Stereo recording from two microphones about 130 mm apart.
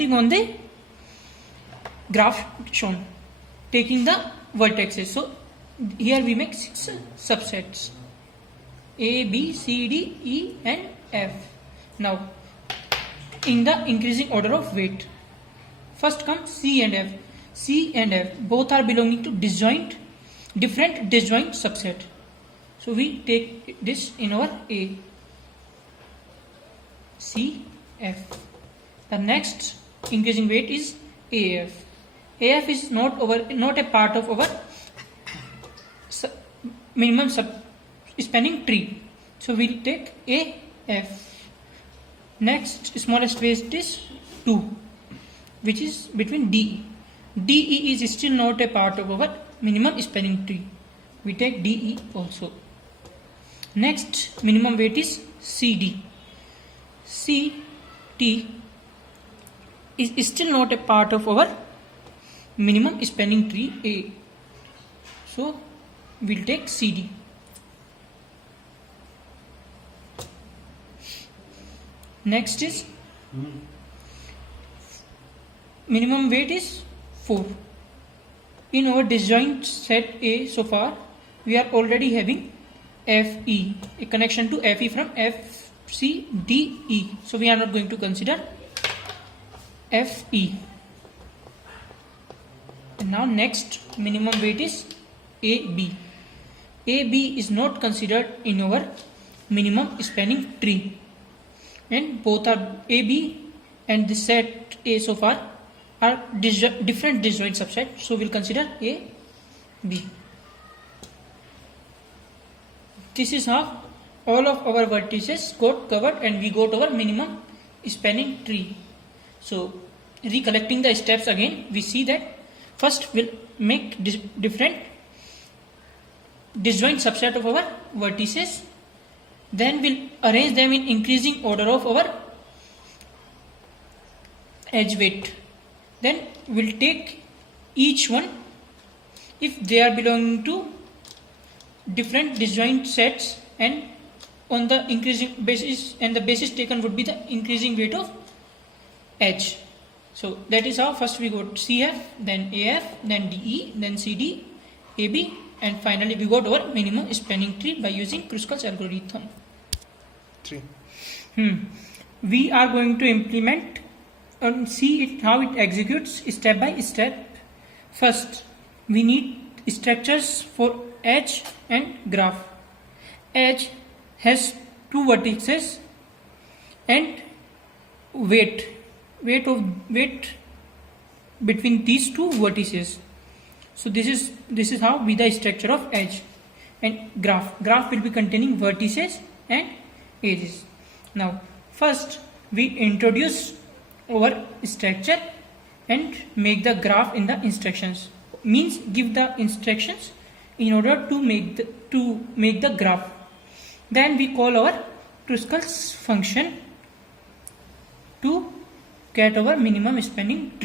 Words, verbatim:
on the graph shown, taking the vertices. So here we make six subsets, A, B, C, D, E and F. Now in the increasing order of weight, first comes C and F. C and F both are belonging to disjoint, different disjoint subset. So we take this in our A, C, F. The next increasing weight is A F. A F is not over, not a part of our sub, minimum sub spanning tree. So we will take A F. Next smallest weight is two, which is between D E. D E is still not a part of our minimum spanning tree. We take D E also. Next minimum weight is C D. C T is still not a part of our minimum spanning tree A. So we'll take C D. Next is minimum weight is four. In our disjoint set A so far, we are already having F E, a connection to F E from F C D E. So we are not going to consider F E. And now next minimum weight is A B. A B is not considered in our minimum spanning tree, and both are A B and the set A so far are disjo different disjoint subsets. So we'll consider A B. This is how all of our vertices got covered and we got our minimum spanning tree. So recollecting the steps again, we see that first we'll make dis different disjoint subset of our vertices, then we'll arrange them in increasing order of our edge weight. Then we'll take each one, if they are belonging to different disjoint sets, and on the increasing basis, and the basis taken would be the increasing weight of edge. So that is how first we got C F, then A F, then D E, then C D, A B, and finally we got our minimum spanning tree by using Kruskal's algorithm. Three. Hmm. We are going to implement and see it how it executes step by step. First, we need structures for edge and graph. Edge has two vertices and weight. Weight of weight between these two vertices. So this is this is how be the structure of edge. And graph. Graph will be containing vertices and edges. Now first we introduce our structure and make the graph in the instructions. Means give the instructions in order to make the to make the graph. Then we call our Kruskal's function to get our minimum spanning tree.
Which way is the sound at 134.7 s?
90° right.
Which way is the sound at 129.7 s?
90° right.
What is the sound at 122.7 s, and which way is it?
A woman's voice, 90° right.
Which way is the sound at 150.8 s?
90° right.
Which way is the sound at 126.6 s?
90° right.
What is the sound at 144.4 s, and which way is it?
Speech, 90° right.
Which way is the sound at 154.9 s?
90° right.